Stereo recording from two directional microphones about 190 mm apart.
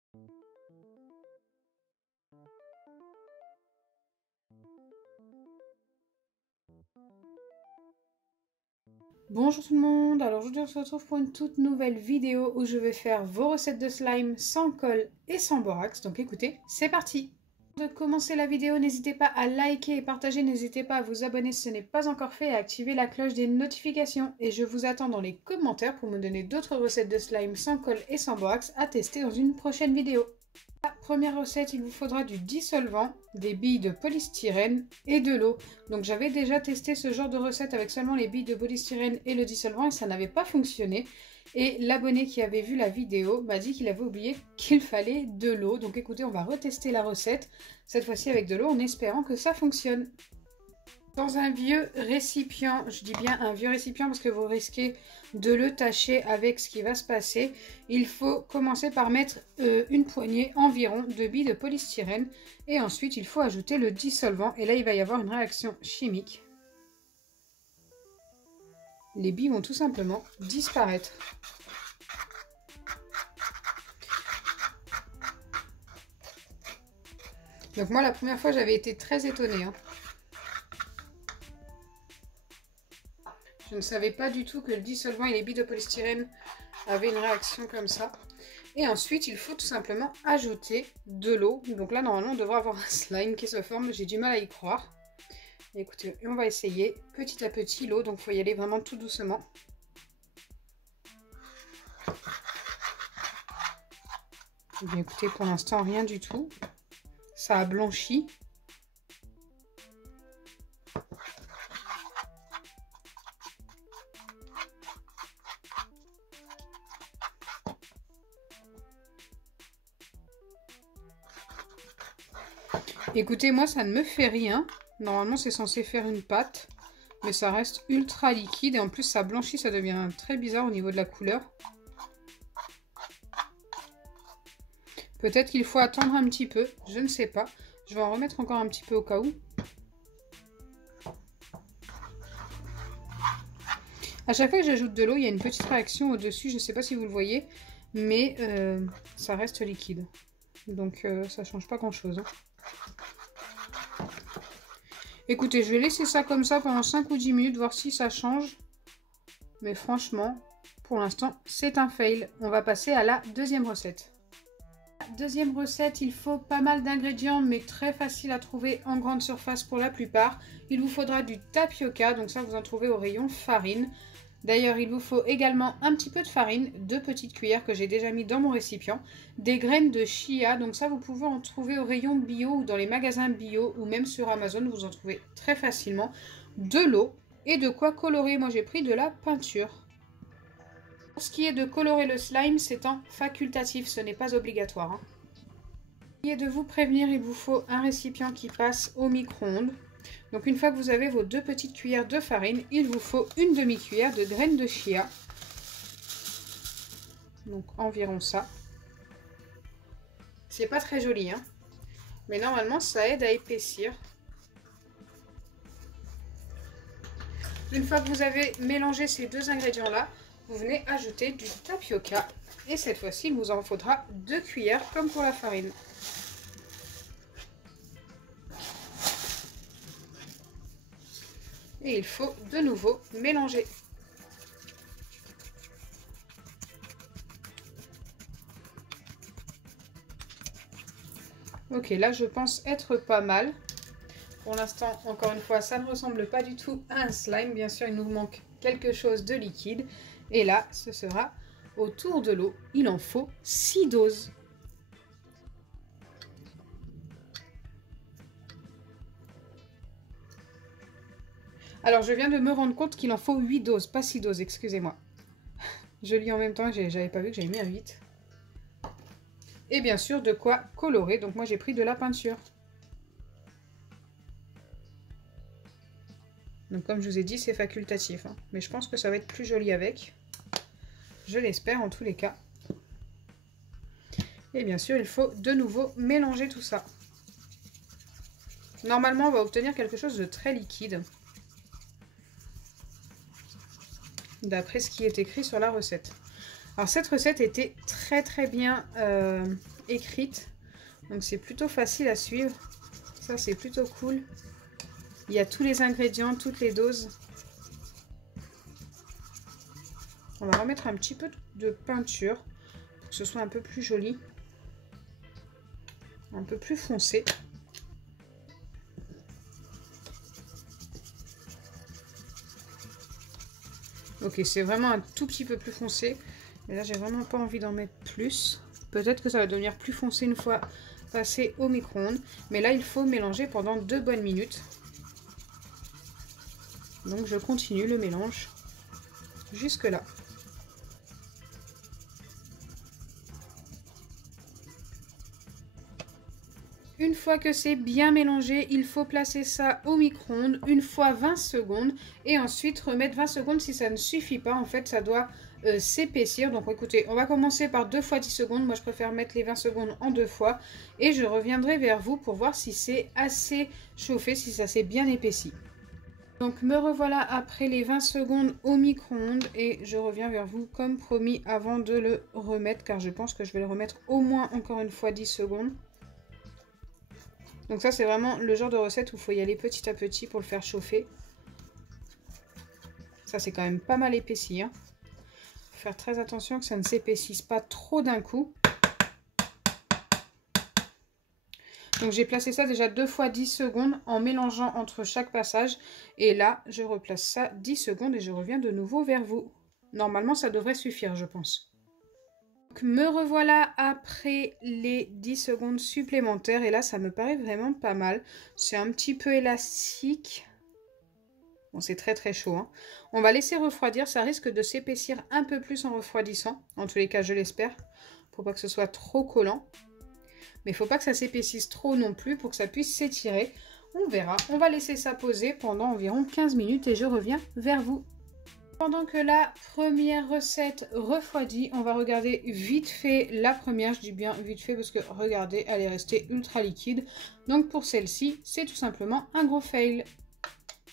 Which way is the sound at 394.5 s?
10° right (ahead or behind).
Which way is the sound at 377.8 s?
35° right (ahead or behind).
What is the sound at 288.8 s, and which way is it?
Speech, 55° right (ahead or behind).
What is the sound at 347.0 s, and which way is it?
Speech, 40° right (ahead or behind).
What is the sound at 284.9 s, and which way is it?
Speech, 50° right (ahead or behind).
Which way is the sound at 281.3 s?
50° right (ahead or behind).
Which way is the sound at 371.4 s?
40° right (ahead or behind).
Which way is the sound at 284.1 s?
40° right (ahead or behind).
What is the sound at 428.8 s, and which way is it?
Speech, 40° right (ahead or behind).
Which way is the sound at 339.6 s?
50° right (ahead or behind).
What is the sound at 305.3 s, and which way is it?
Speech, 40° right (ahead or behind).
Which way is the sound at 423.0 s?
20° right (ahead or behind).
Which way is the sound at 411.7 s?
45° right (ahead or behind).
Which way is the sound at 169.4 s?
40° right (ahead or behind).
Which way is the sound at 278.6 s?
60° right (ahead or behind).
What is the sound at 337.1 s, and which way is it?
Speech, 35° right (ahead or behind).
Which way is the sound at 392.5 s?
20° right (ahead or behind).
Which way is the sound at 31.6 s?
30° right (ahead or behind).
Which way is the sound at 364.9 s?
25° right (ahead or behind).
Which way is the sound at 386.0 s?
40° right (ahead or behind).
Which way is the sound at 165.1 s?
15° right (ahead or behind).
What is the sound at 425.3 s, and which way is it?
A woman's voice, 35° right (ahead or behind).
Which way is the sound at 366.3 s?
5° right (ahead or behind).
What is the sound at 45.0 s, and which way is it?
Speech, 25° right (ahead or behind).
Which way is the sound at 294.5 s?
65° right (ahead or behind).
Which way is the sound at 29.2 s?
20° right (ahead or behind).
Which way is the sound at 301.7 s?
50° right (ahead or behind).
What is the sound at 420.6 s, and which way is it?
Speech, 40° right (ahead or behind).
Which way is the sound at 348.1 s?
45° right (ahead or behind).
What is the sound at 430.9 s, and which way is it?
A woman's voice, 20° right (ahead or behind).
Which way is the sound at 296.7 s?
40° right (ahead or behind).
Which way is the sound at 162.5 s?
15° right (ahead or behind).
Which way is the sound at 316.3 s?
40° right (ahead or behind).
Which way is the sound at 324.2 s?
45° right (ahead or behind).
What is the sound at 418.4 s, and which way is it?
Speech, 50° right (ahead or behind).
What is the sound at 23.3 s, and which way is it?
Speech, 15° right (ahead or behind).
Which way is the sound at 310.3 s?
50° right (ahead or behind).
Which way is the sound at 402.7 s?
40° right (ahead or behind).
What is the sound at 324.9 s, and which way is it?
Speech, 45° right (ahead or behind).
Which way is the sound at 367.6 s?
30° right (ahead or behind).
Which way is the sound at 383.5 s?
35° right (ahead or behind).